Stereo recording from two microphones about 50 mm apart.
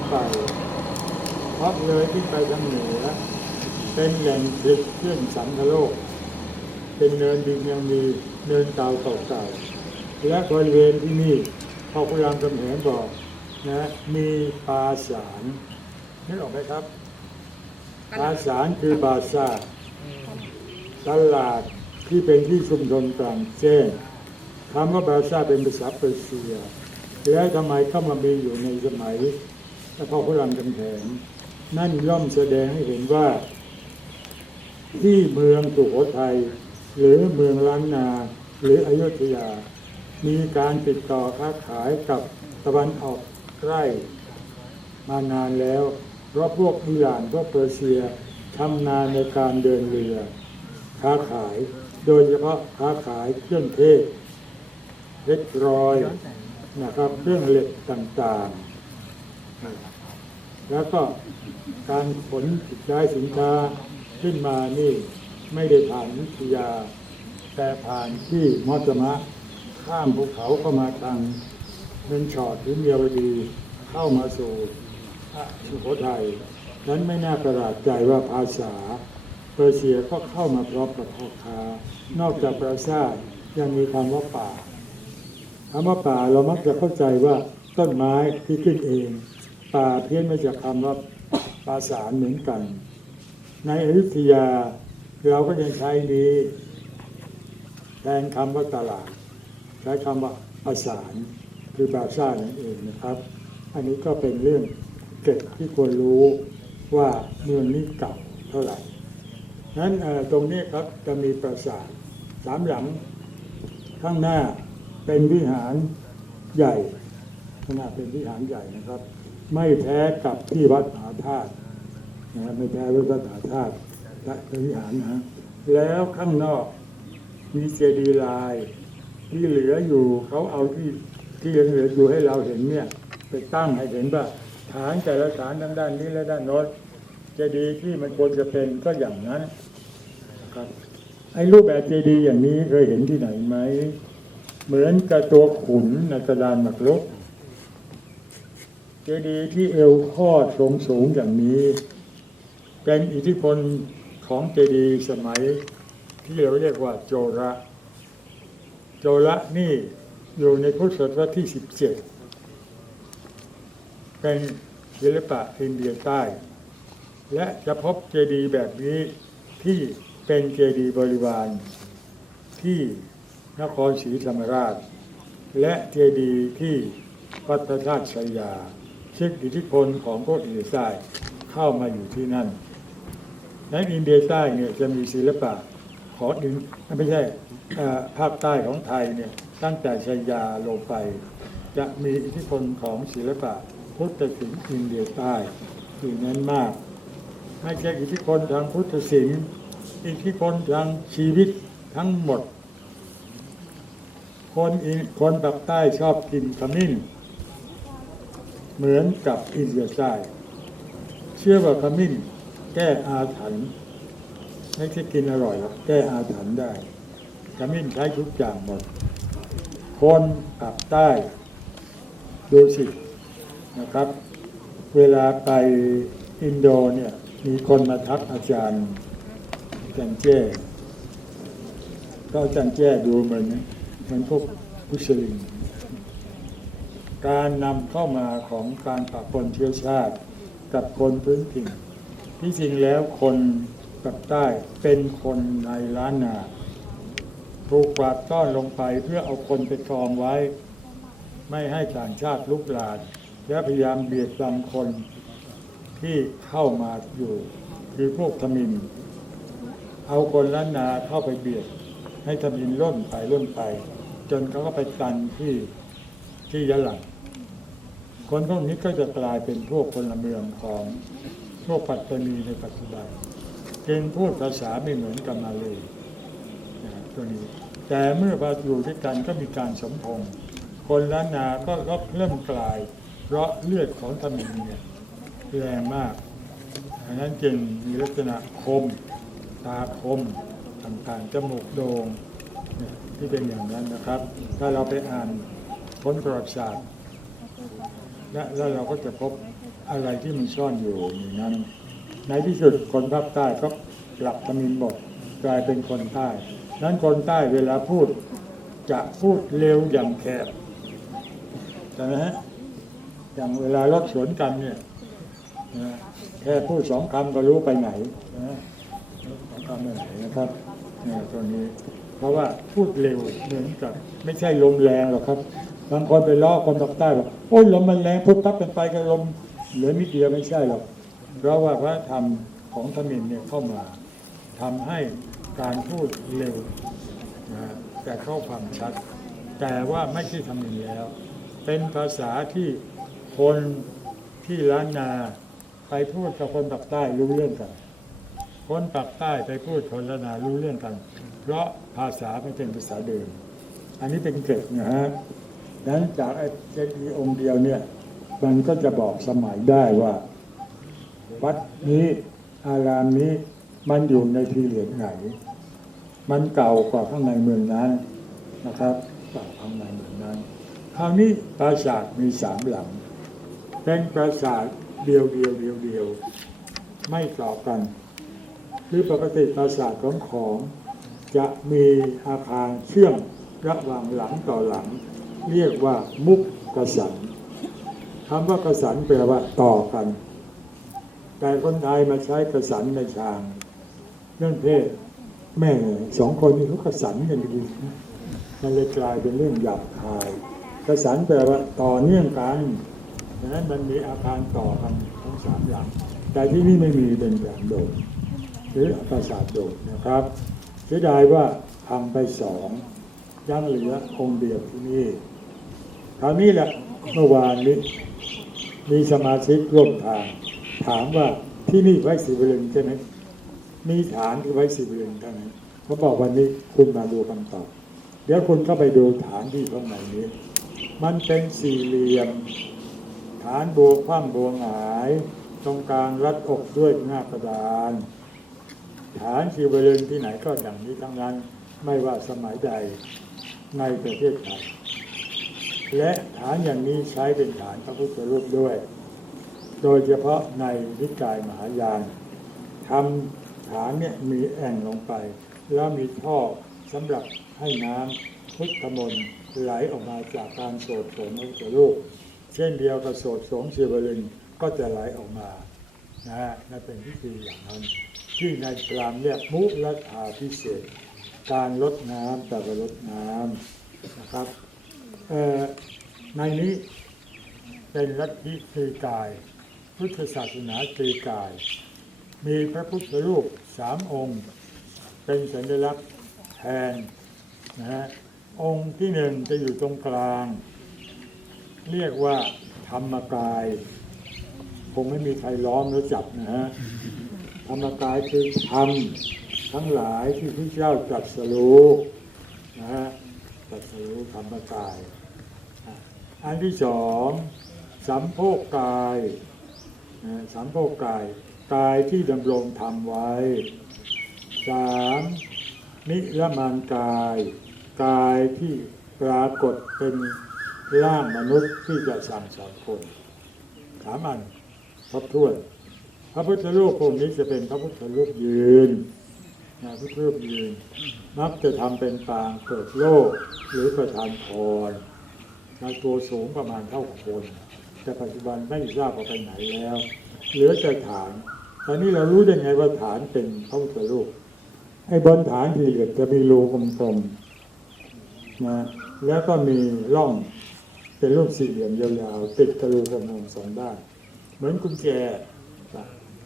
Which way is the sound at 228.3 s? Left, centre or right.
Right.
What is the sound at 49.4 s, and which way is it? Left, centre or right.
A man's voice, right.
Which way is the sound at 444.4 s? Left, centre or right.
Centre.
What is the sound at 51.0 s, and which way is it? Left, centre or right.
A man's voice, right.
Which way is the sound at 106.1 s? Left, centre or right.
Right.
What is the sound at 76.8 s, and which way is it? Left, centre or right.
A man's voice, right.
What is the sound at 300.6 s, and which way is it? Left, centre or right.
Speech, left.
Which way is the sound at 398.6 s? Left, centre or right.
Right.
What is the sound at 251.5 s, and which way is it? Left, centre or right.
Speech, right.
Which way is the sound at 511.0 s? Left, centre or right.
Right.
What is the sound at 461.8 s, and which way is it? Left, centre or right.
Speech, right.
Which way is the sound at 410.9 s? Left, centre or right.
Right.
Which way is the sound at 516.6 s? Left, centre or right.
Right.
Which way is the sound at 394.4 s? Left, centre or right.
Right.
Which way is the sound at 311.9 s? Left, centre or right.
Right.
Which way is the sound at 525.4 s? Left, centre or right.
Right.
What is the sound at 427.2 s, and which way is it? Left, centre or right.
A man's voice, right.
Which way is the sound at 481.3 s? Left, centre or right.
Right.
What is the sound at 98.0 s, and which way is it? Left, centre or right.
A man's voice, right.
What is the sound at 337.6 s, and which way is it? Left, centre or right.
A man's voice, centre.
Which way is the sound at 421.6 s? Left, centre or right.
Right.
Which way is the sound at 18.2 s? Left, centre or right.
Right.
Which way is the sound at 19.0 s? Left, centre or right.
Right.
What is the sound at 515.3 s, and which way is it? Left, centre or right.
Bird, left.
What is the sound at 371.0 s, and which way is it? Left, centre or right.
A man's voice, centre.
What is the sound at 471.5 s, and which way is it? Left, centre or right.
Speech, right.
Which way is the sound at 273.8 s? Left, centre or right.
Right.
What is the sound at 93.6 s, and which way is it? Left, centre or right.
A man's voice, right.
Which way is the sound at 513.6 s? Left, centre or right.
Left.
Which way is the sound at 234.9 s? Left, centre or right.
Right.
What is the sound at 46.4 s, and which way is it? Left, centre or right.
Speech, right.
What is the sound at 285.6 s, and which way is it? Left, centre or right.
Speech, centre.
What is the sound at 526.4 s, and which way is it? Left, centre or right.
Speech, right.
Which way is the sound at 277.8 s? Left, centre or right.
Right.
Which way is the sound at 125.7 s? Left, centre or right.
Right.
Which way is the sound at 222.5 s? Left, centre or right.
Right.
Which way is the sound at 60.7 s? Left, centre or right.
Right.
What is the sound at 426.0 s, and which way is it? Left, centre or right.
Speech, right.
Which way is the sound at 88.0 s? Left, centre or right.
Right.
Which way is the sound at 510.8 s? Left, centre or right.
Right.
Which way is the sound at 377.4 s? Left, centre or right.
Right.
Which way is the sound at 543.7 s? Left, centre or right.
Right.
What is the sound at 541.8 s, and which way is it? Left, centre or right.
A man's voice, right.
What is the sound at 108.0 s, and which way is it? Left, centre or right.
A man's voice, right.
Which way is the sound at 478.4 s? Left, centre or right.
Right.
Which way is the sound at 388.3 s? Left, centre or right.
Right.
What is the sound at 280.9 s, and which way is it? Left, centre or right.
Speech, right.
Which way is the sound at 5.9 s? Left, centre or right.
Left.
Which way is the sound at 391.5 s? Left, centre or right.
Right.